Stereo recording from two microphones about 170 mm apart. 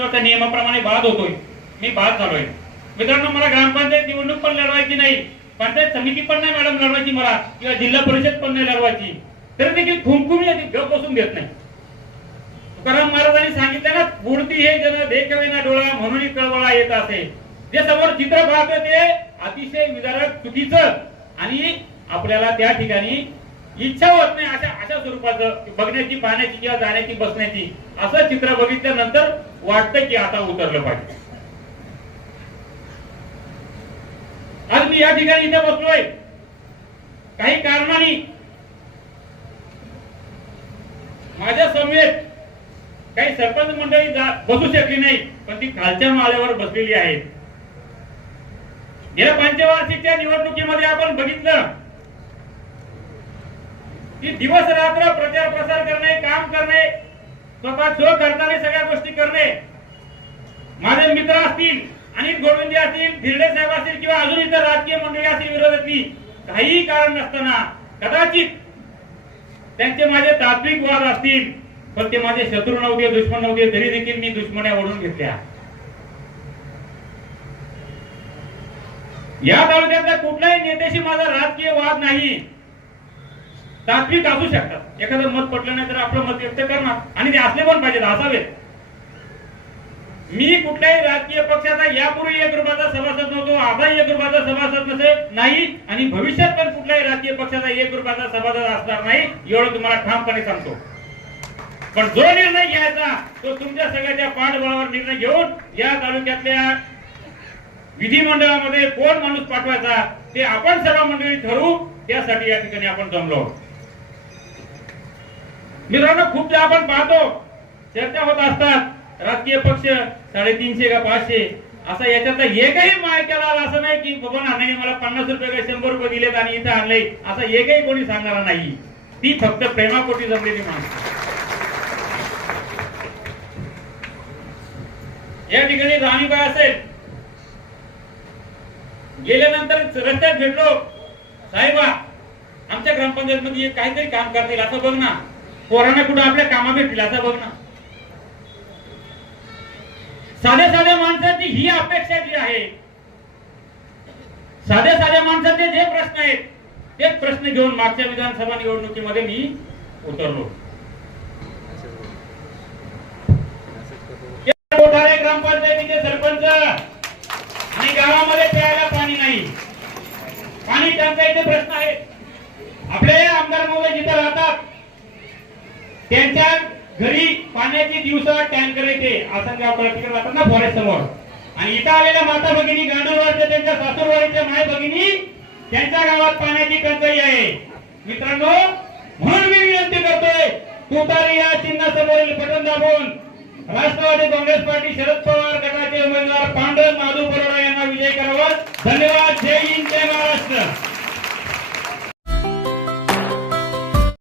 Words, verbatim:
त्या नियमाप्रमाणे बाद होतोय, मी बाद झालोय. मित्रांनो, मला ग्रामपंचायत निवडणूक पण लढवायची नाही, पंचायत समिती पण नाही मॅडम लढवायची मला, किंवा जिल्हा परिषद पण नाही लढवायची, तरी देखील खुमखुमी येते, गप बसून घेत नाही. तुकाराम महाराजांनी सांगितलं ना, बुडती हे जन देखवेना डोळा म्हणून कळवळा येत असे. जे समोर चित्र पाहतं ते अतिशय विदारक चुकीचं आणि आपल्याला त्या ठिकाणी इच्छा होत नाही अशा अशा स्वरूपाचं बघण्याची, पाहण्याची किंवा जाण्याची, बसण्याची. असं चित्र बघितल्यानंतर वाटतं की आता उतरलं पाहिजे. आज मी या ठिकाणी इथे बसलोय काही कारणाने. माझ्या समवेत काही सरपंच मंडळी बसू शकली नाही, पण ती खालच्या माळ्यावर बसलेली आहेत. गेल्या पंचवार्षिकच्या निवडणुकीमध्ये आपण बघितलं की दिवस रात्र प्रचार प्रसार करणे, काम करणे, स्वतः शो करताना सगळ्या गोष्टी करणे. माझे मित्र असतील, अनिल गोविंदे असतील, धिरडे साहेब असतील किंवा अजून इतर राजकीय मंडळी असतील विरोधातली, काही कारण नसताना कदाचित त्यांचे माझे तात्विक वाद असतील, पण ते माझे शत्रू नव्हते, दुश्मन नव्हते, तरी देखील मी दुश्मन्या ओढून घेतल्या. या तालुक्यातल्या कुठल्याही नेत्याशी माझा राजकीय वाद नाही. तात्विक असू शकतात, एखादं मत पटलं नाही तर आपलं मत व्यक्त करणार, आणि ते असले पण पाहिजेत, असावेत. मी कुठल्याही राजकीय पक्षाचा यापूर्वी एक रुपयाचा सभासद नव्हतो, आता एक रुपयाचा सभासद नसे नाही, आणि भविष्यात पण कुठल्याही राजकीय पक्षाचा एक रुपयाचा सभासद असणार नाही, एवढं तुम्हाला ठामपणे सांगतो. पण जो निर्णय घ्यायचा तो तुमच्या सगळ्याच्या पाठबळावर निर्णय घेऊन या तालुक्यातल्या विधिमंडळामध्ये कोण माणूस पाठवायचा ते आपण सर्व मंडळी ठरवू, त्यासाठी या ठिकाणी आपण जमलो. मित्रांनो, खूपदा आपण पाहतो चर्चा होत असतात, राजकीय पक्ष साडेतीनशे का पाचशे असं, याच्यातला एकही मायक्याला आला असं नाही की बाबा नानाने मला पन्नास रुपये का शंभर रुपये दिलेत आणि इथं आणले, असं एकही कोणी सांगणार नाही. ती फक्त प्रेमापोटी जमलेली माणसं. या ठिकाणी राणीबाई असेल, गेल्यानंतर रस्त्यात भेटलो, साहेबा आमच्या ग्रामपंचायत मध्ये काहीतरी काम करतील असं बघ ना, पोरांना कुठं आपल्या कामा भेटतील असं बघ ना. साध्या साध्या माणसाची ही अपेक्षा जी आहे, साध्या साध्या माणसाचे जे प्रश्न आहेत तेच प्रश्न घेऊन मागच्या विधानसभा निवडणुकीमध्ये मी उतरलो. ग्रामपंचायतीचे सरपंच आणि गावामध्ये प्यायला पाणी नाही, पाणी टंचाईचे प्रश्न आहेत. आपले आमदार महोदय जिथे राहतात त्यांच्या घरी पाण्याची दिवसा टँकर येते, आसनगाव तिकडे राहतात ना फॉरेस्ट समोर, आणि इथं आलेल्या माता भगिनी, गांडूळवाडच्या त्यांच्या सासूरवाडीच्या माय भगिनी, त्यांच्या गावात पाण्याची टंचाई आहे. मित्रांनो, म्हणून मी विनंती करतोय, तुतारी या चिन्हासमोरील बटन दाबून राष्ट्रवादी काँग्रेस पार्टी शरद पवार गटाचे उमेदवार पांडुरंग माधव बरोडा यांना विजय करावा. धन्यवाद. जय हिंद, जय महाराष्ट्र.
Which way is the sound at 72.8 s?
50° right (ahead or behind).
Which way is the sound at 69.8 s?
55° right (ahead or behind).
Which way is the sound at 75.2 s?
55° right (ahead or behind).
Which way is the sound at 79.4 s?
55° right (ahead or behind).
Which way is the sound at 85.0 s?
55° right (ahead or behind).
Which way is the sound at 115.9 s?
55° right (ahead or behind).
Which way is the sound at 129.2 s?
55° right (ahead or behind).